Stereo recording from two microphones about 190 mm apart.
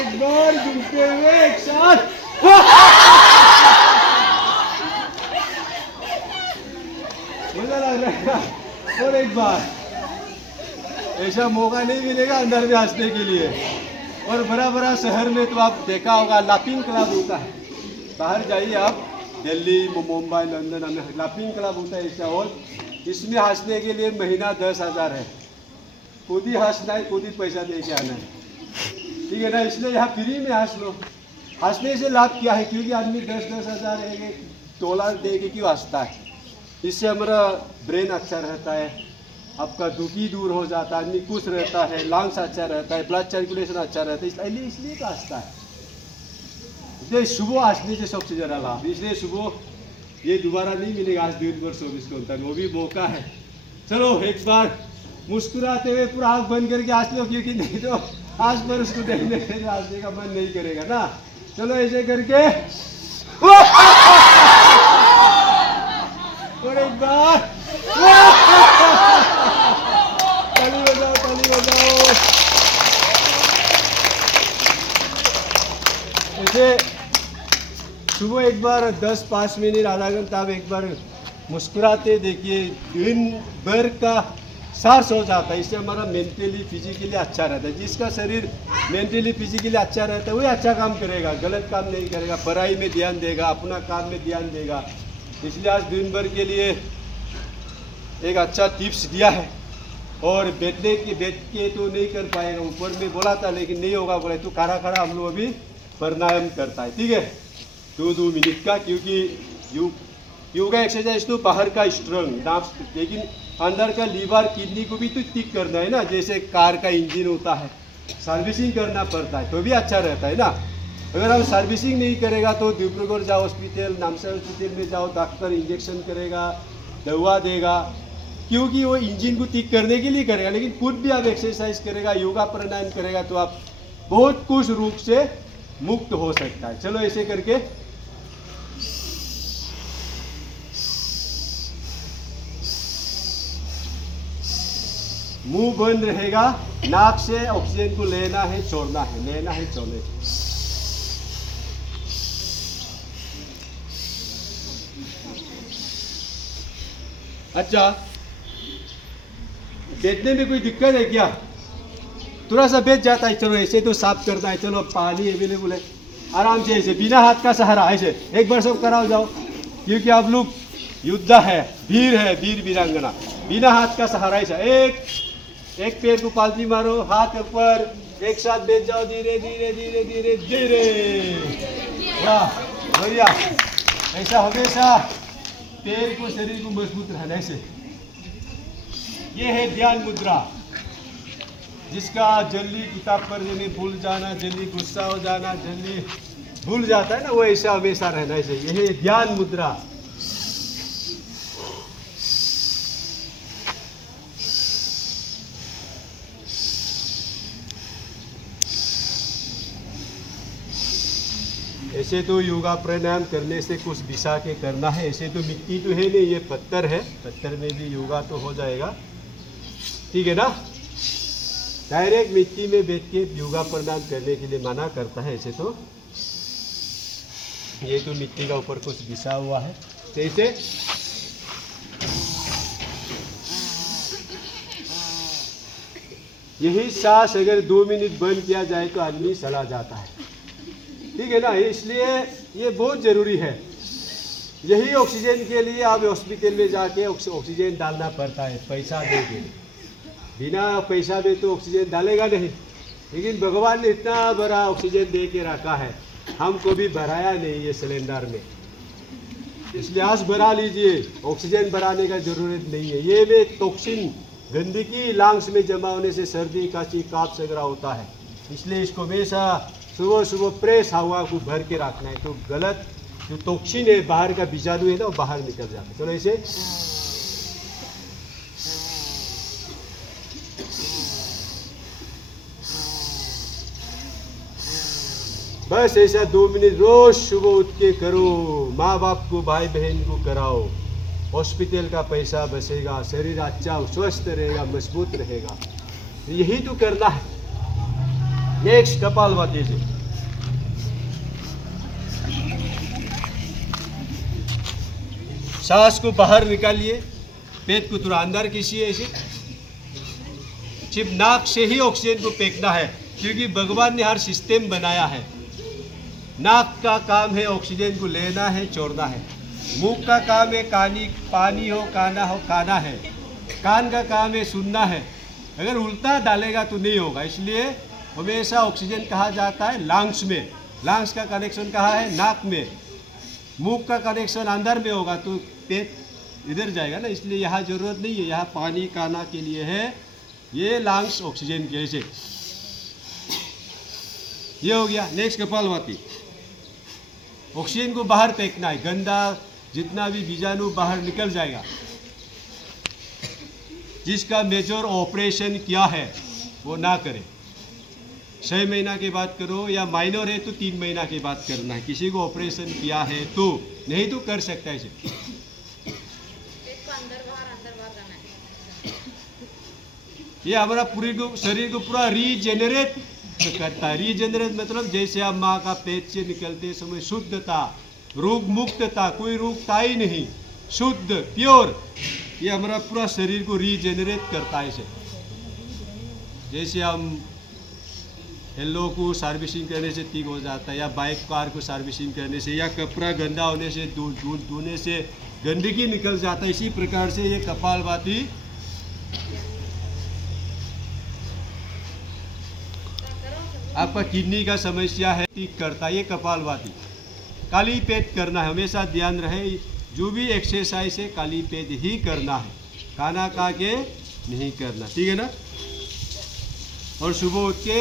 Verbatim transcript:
একবার দুটো একসাথ मजा लग रहा है और एक बार ऐसा मौका नहीं मिलेगा अंदर में हंसने के लिए। और बड़ा बड़ा शहर में तो आप देखा होगा लाफिंग क्लब होता है, बाहर जाइए आप दिल्ली मुंबई लंदन में लाफिंग क्लब होता है ऐसा। और इसमें हंसने के लिए महीना दस हज़ार है, खुद ही हंसना है, खुद ही पैसा दे के आना है, ठीक है ना। इसलिए यहाँ फ्री में हंस लो। हंसने से लाभ क्या है, क्योंकि आदमी दस दस हज़ार एक डॉलर दे के क्यों हंसता है, इससे हमारा ब्रेन अच्छा रहता है, आपका दुखी दूर हो जाता है, आदमी खुश रहता है, लंग्स अच्छा रहता है, ब्लड सर्कुलेशन अच्छा रहता है, इसलिए इसलिए तो हंसता है। इसलिए सुबह हंसने से सबसे ज़्यादा लाभ। इसलिए सुबह ये दोबारा नहीं मिलेगा आज दिन भर चौबीस घंटा में, वो भी मौका है। चलो एक बार मुस्कुराते हुए पूरा आँख बंद करके हंस लो, क्योंकि नहीं तो आज पर उसको देखने से हंसने का मन नहीं करेगा ना। चलो ऐसे करके और एक बार ताली बजाओ, ताली बजाओ। ऐसे सुबह एक बार दस पाँच मिनट आधा घंटा आप एक बार मुस्कुराते देखिए, दिन भर का सार हो जाता है। इससे हमारा मेंटली फिजिकली अच्छा रहता है। जिसका शरीर मेंटली फिजिकली अच्छा रहता है वही अच्छा काम करेगा, गलत काम नहीं करेगा, पढ़ाई में ध्यान देगा, अपना काम में ध्यान देगा। इसलिए आज दिन भर के लिए एक अच्छा टिप्स दिया है। और बैठने की बैठ के तो नहीं कर पाएगा, ऊपर में बोला था लेकिन नहीं होगा बोला, तो खड़ा खड़ा हम लोग अभी प्राणायाम करता है, ठीक है, दो दो मिनट का। क्योंकि योगा एक्सरसाइज तो बाहर का स्ट्रॉन्ग डांस, लेकिन अंदर का लीवर किडनी को भी तो ठीक करना है ना। जैसे कार का इंजन होता है, सर्विसिंग करना पड़ता है तो भी अच्छा रहता है ना। अगर हम सर्विसिंग नहीं करेगा तो डिब्रूगढ़ जाओ हॉस्पिटल, नामसाई हॉस्पिटल में जाओ, डॉक्टर इंजेक्शन करेगा, दवा देगा, क्योंकि वो इंजन को ठीक करने के लिए करेगा। लेकिन खुद भी आप एक्सरसाइज करेगा, योगा प्राणायाम करेगा तो आप बहुत कुछ रोग से मुक्त हो सकता है। चलो ऐसे करके मुंह बंद रहेगा, नाक से ऑक्सीजन को लेना है छोड़ना है, लेना है छोड़ना है। अच्छा, बैठने में कोई दिक्कत है क्या? थोड़ा सा बैठ जाता है, चलो ऐसे तो साफ करना है। चलो पानी अवेलेबल है, आराम से ऐसे बिना हाथ का सहारा ऐसे एक बार सब कराओ जाओ, क्योंकि आप लोग योद्धा है, वीर है, वीर वीरांगना। बिना हाथ का सहारा ऐसा एक एक पैर को पालती मारो, हाथ ऊपर, एक साथ बैठ जाओ, धीरे धीरे धीरे धीरे धीरे। वाह बढ़िया। ऐसा हमेशा पैर को शरीर को मजबूत रहना ऐसे। ये है ध्यान मुद्रा, जिसका जल्दी किताब पर जल्दी भूल जाना, जल्दी गुस्सा हो जाना, जल्दी भूल जाता है ना, वो ऐसा हमेशा रहना ऐसे। ये है ध्यान मुद्रा। ऐसे तो योगा प्राणायाम करने से कुछ बिछा के करना है, ऐसे तो मिट्टी तो है नहीं, ये पत्थर है, पत्थर में भी योगा तो हो जाएगा। ठीक है ना। डायरेक्ट मिट्टी में बैठ के योगा प्रणाम करने के लिए मना करता है ऐसे तो। ये तो मिट्टी का ऊपर कुछ बिछा हुआ है, जैसे यही सांस अगर दो मिनट बंद किया जाए तो आदमी चला जाता है, ठीक है ना। इसलिए ये बहुत ज़रूरी है। यही ऑक्सीजन के लिए आप हॉस्पिटल में जाके ऑक्सीजन डालना पड़ता है पैसा दे के। बिना पैसा दे तो ऑक्सीजन डालेगा नहीं, लेकिन भगवान ने इतना बड़ा ऑक्सीजन दे के रखा है, हमको भी भराया नहीं ये सिलेंडर में, इसलिए आज भरा लीजिए। ऑक्सीजन भराने का ज़रूरत नहीं है। ये में टॉक्सिन गंदगी लंग्स में जमा होने से सर्दी खांसी काफ वगैरह होता है, इसलिए इसको हमेशा सुबह सुबह फ्रेश हवा को भर के रखना है, तो गलत जो टॉक्सिन है बाहर का बीजाणु है ना वो बाहर निकल जाता है। चलो ऐसे बस ऐसा दो मिनट रोज सुबह उठ के करो। माँ बाप को भाई बहन को कराओ, हॉस्पिटल का पैसा बचेगा, शरीर अच्छा स्वस्थ रहेगा, मजबूत रहेगा। यही तो करना है। नेक्स्ट कपालभाति से सांस को बाहर निकालिए, पेट को थोड़ा अंदर खींचिए ऐसे। सिर्फ नाक से ही ऑक्सीजन को फेंकना है, क्योंकि भगवान ने हर सिस्टम बनाया है। नाक का काम है ऑक्सीजन को लेना है, छोड़ना है। मुंह का काम है कानी पानी हो खाना हो खाना है। कान का काम है सुनना है। अगर उल्टा डालेगा तो नहीं होगा, इसलिए हमेशा ऑक्सीजन कहा जाता है लंग्स में। लंग्स का कनेक्शन कहाँ है? नाक में। मुंह का कनेक्शन अंदर में होगा तो पेट इधर जाएगा ना, इसलिए यहाँ ज़रूरत नहीं है। यहाँ पानी खाना के लिए है, ये लंग्स ऑक्सीजन के ऐसे। ये हो गया। नेक्स्ट कपालभाति। ऑक्सीजन को बाहर फेंकना है, गंदा जितना भी बीजाणु बाहर निकल जाएगा। जिसका मेजर ऑपरेशन किया है वो ना करे, छः महीना के बाद करो, या माइनर है तो तीन महीना के बाद करना है। किसी को ऑपरेशन किया है तो, नहीं तो कर सकता है इसे। ये हमारा पूरी को शरीर को पूरा रीजेनरेट करता है। रीजेनरेट मतलब जैसे आप माँ का पेट से निकलते समय शुद्धता, रोग मुक्तता, कोई रोग था ही नहीं, शुद्ध प्योर, ये हमारा पूरा शरीर को रीजेनरेट करता है इसे। जैसे हम हेलो को सर्विसिंग करने से ठीक हो जाता है, या बाइक कार को सर्विसिंग करने से, या कपड़ा गंदा होने से दूध धोने से गंदगी निकल जाता है। इसी प्रकार से ये कपालभाति आपका किडनी का समस्या है ठीक करता है। ये कपालभाति खाली पेट करना है, हमेशा ध्यान रहे। जो भी एक्सरसाइज है खाली पेट ही करना है, खाना खा के नहीं करना, ठीक है ना। और सुबह उठ के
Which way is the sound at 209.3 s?
10° left (ahead or behind).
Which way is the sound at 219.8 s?
5° left (ahead or behind).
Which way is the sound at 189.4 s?
45° left (ahead or behind).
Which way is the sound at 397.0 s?
20° right (ahead or behind).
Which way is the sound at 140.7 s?
10° left (ahead or behind).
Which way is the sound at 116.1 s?
10° left (ahead or behind).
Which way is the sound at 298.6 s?
10° left (ahead or behind).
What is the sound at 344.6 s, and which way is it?
A man's voice, centre (ahead or behind).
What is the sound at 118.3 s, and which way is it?
Speech, 10° left (ahead or behind).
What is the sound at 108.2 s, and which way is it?
A man's voice, 5° left (ahead or behind).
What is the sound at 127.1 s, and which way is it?
A man's voice, 25° left (ahead or behind).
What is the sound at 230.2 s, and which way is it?
Speech, 60° right (ahead or behind).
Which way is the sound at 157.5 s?
70° left (ahead or behind).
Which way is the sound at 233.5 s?
5° left (ahead or behind).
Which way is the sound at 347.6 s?
5° left (ahead or behind).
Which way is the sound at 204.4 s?
10° left (ahead or behind).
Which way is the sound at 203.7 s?
15° right (ahead or behind).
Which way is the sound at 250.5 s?
15° left (ahead or behind).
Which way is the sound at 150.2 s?
15° left (ahead or behind).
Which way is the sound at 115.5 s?
15° left (ahead or behind).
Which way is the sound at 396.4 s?
30° right (ahead or behind).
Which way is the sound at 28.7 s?
10° right (ahead or behind).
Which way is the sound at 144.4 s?
15° left (ahead or behind).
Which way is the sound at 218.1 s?
5° left (ahead or behind).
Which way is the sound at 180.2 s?
40° left (ahead or behind).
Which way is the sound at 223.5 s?
10° left (ahead or behind).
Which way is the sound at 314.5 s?
5° right (ahead or behind).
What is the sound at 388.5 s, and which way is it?
Speech, centre (ahead or behind).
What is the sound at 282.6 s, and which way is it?
Vehicle, 15° left (ahead or behind).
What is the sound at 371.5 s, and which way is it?
Speech, centre (ahead or behind).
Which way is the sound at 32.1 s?
15° left (ahead or behind).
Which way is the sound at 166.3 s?
10° left (ahead or behind).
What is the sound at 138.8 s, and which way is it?
Owl, 45° left (ahead or behind).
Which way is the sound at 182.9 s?
15° left (ahead or behind).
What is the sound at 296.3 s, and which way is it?
A man's voice, 10° left (ahead or behind).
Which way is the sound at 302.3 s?
50° right (ahead or behind).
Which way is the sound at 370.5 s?
Centre (ahead or behind).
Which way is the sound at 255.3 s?
30° left (ahead or behind).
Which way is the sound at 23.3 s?
20° left (ahead or behind).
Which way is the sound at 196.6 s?
15° left (ahead or behind).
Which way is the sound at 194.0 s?
5° right (ahead or behind).